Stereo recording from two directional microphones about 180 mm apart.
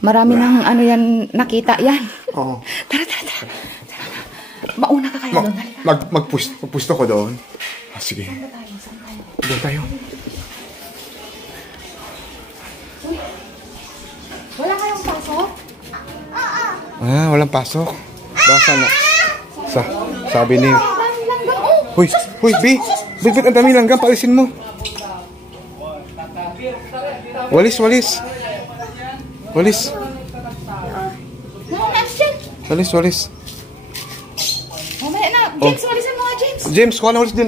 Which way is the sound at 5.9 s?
Centre (ahead or behind).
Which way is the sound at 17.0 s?
5° right (ahead or behind).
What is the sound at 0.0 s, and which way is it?
A man's voice, 15° right (ahead or behind).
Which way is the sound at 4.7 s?
5° left (ahead or behind).